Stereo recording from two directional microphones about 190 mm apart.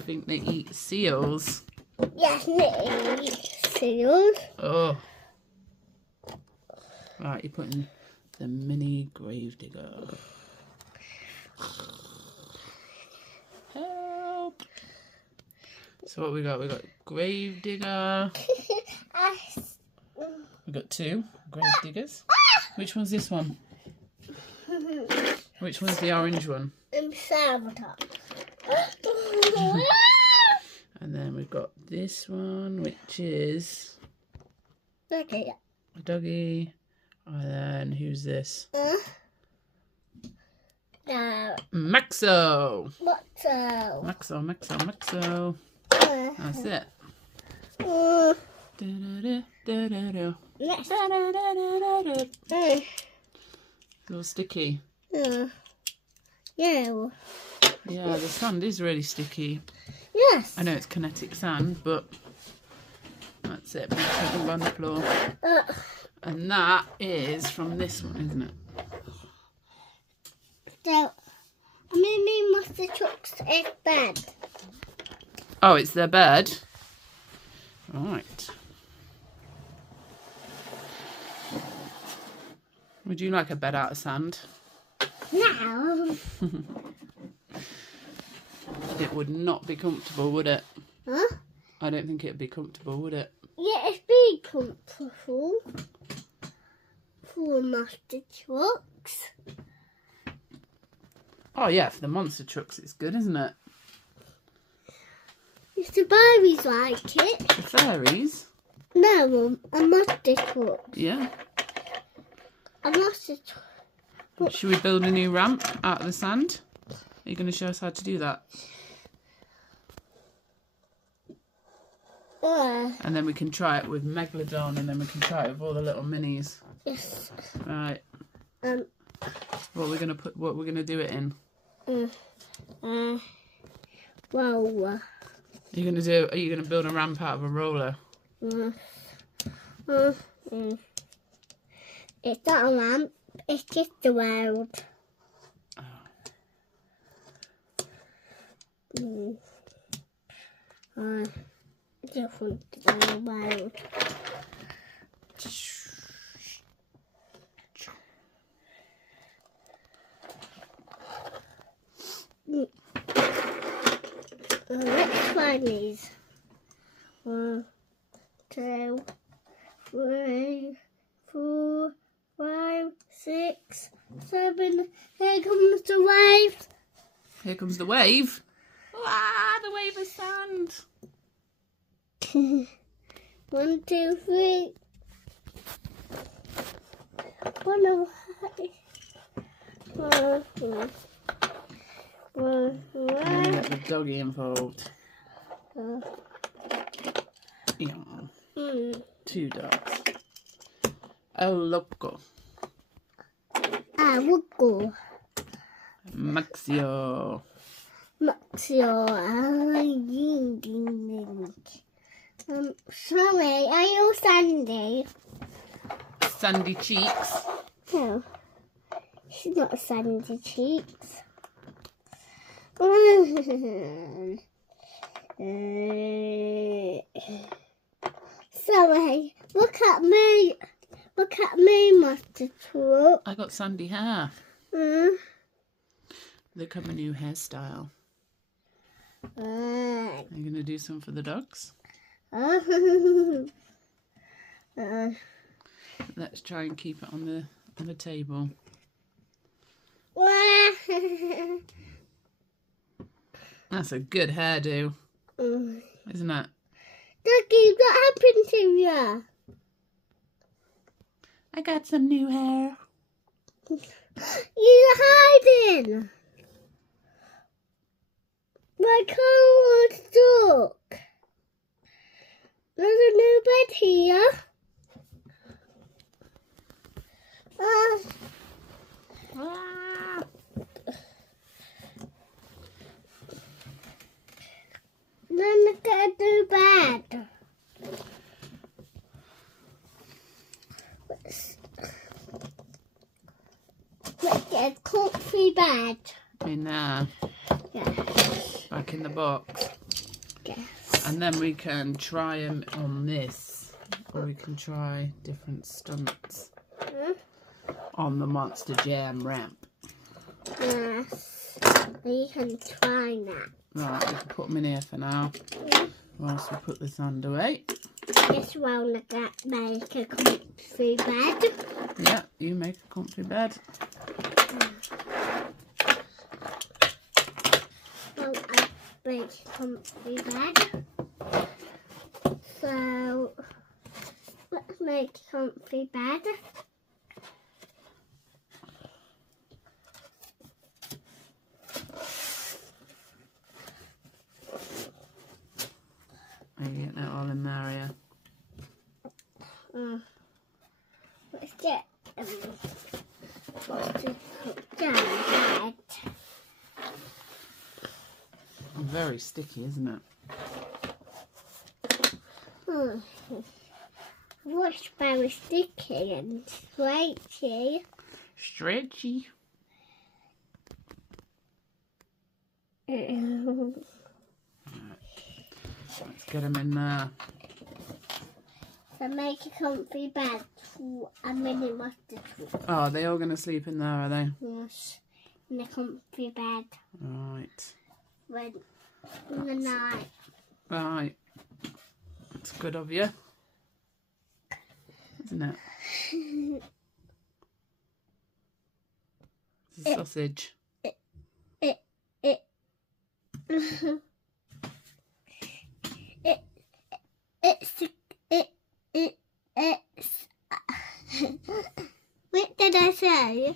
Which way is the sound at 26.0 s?
5° right (ahead or behind).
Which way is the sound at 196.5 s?
30° right (ahead or behind).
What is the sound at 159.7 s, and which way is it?
Train, 40° left (ahead or behind).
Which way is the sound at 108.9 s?
55° left (ahead or behind).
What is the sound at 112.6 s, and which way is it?
A woman's voice, 55° left (ahead or behind).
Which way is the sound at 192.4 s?
70° left (ahead or behind).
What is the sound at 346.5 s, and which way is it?
Speech, 15° left (ahead or behind).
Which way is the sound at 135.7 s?
Centre (ahead or behind).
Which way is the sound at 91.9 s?
25° right (ahead or behind).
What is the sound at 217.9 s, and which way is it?
A child's voice, 45° left (ahead or behind).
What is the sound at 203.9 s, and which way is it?
A child's voice, 45° left (ahead or behind).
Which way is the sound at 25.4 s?
Centre (ahead or behind).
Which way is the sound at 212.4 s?
45° left (ahead or behind).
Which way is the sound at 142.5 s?
35° left (ahead or behind).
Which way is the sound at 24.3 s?
45° left (ahead or behind).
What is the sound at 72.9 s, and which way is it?
A child's voice, 55° left (ahead or behind).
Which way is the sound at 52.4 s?
50° left (ahead or behind).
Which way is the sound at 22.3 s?
35° left (ahead or behind).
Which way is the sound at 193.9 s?
15° left (ahead or behind).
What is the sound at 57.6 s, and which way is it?
Speech, 20° right (ahead or behind).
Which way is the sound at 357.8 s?
40° left (ahead or behind).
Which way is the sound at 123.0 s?
10° left (ahead or behind).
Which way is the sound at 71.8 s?
35° left (ahead or behind).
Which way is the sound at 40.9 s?
60° left (ahead or behind).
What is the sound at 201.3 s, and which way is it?
Speech, 20° left (ahead or behind).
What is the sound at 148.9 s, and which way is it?
Speech, 50° left (ahead or behind).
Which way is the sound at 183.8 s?
50° left (ahead or behind).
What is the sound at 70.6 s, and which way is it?
Babbling, 35° left (ahead or behind).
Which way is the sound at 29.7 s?
60° left (ahead or behind).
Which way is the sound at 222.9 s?
50° left (ahead or behind).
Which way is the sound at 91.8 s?
25° right (ahead or behind).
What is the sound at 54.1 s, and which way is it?
Speech, 20° right (ahead or behind).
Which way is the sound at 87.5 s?
5° right (ahead or behind).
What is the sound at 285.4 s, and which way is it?
Child singing, 45° left (ahead or behind).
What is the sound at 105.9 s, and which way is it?
A child's voice, 55° left (ahead or behind).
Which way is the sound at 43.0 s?
50° left (ahead or behind).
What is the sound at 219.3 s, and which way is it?
A child's voice, 45° left (ahead or behind).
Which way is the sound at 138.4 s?
60° left (ahead or behind).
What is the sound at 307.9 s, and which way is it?
Speech, 15° left (ahead or behind).